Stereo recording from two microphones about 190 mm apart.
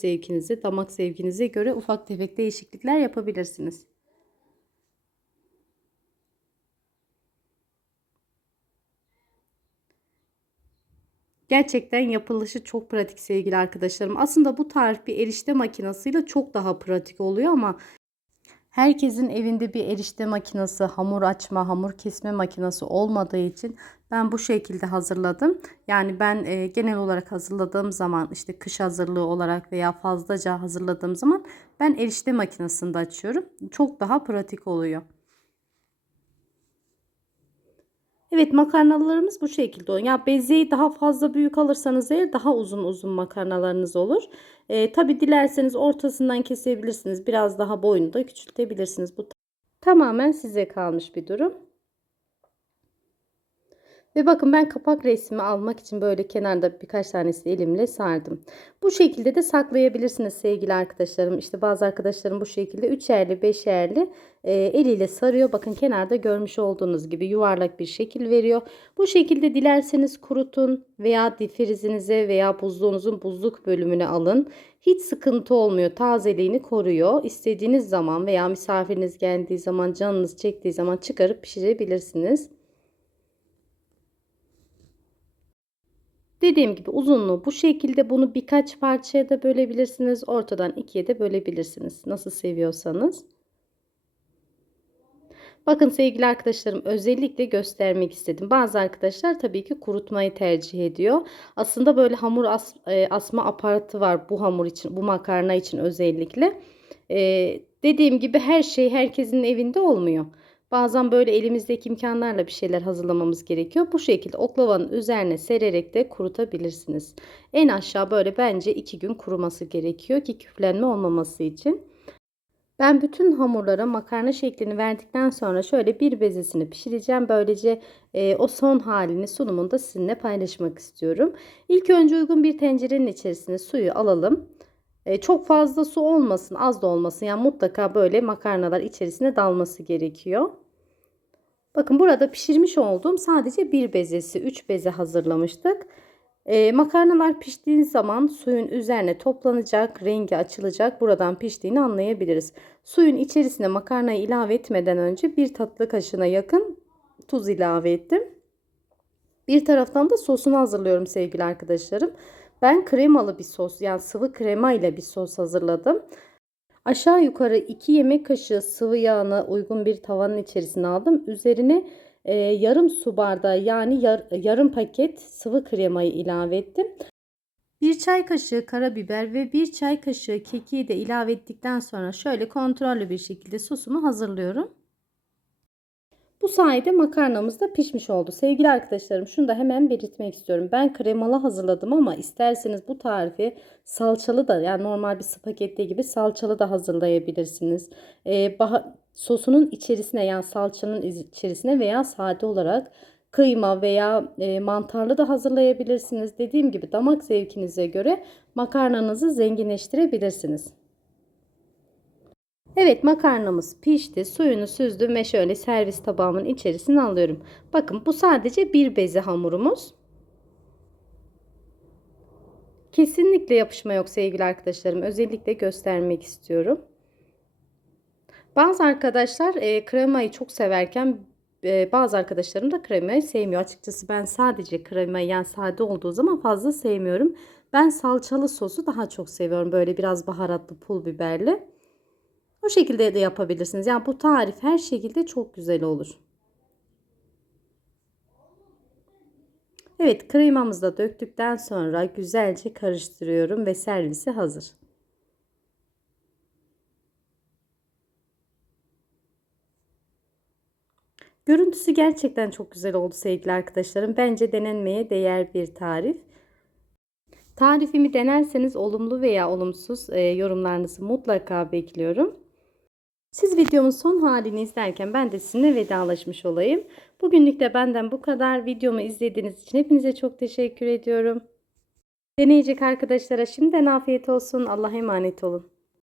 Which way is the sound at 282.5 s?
30° right (ahead or behind).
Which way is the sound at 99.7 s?
25° right (ahead or behind).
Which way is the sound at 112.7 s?
25° right (ahead or behind).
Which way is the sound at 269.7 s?
35° right (ahead or behind).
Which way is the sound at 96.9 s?
Centre (ahead or behind).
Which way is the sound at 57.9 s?
Centre (ahead or behind).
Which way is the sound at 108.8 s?
25° right (ahead or behind).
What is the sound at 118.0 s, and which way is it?
A woman's voice, centre (ahead or behind).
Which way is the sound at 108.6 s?
Centre (ahead or behind).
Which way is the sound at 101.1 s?
25° right (ahead or behind).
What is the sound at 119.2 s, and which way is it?
A woman's voice, centre (ahead or behind).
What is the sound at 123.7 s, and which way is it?
Speech, 25° right (ahead or behind).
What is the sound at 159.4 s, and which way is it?
Speech, 5° right (ahead or behind).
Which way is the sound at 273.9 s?
25° right (ahead or behind).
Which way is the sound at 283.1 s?
5° right (ahead or behind).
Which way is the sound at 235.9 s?
10° left (ahead or behind).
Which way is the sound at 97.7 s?
25° right (ahead or behind).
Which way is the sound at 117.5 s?
25° right (ahead or behind).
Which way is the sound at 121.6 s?
30° right (ahead or behind).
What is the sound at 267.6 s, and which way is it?
Speech, 15° right (ahead or behind).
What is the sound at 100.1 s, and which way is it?
A woman's voice, centre (ahead or behind).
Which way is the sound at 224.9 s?
5° right (ahead or behind).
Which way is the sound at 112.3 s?
Centre (ahead or behind).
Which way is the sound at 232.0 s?
25° right (ahead or behind).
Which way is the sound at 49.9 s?
15° left (ahead or behind).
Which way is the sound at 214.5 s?
Centre (ahead or behind).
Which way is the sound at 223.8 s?
15° right (ahead or behind).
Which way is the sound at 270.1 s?
5° right (ahead or behind).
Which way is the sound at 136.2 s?
Centre (ahead or behind).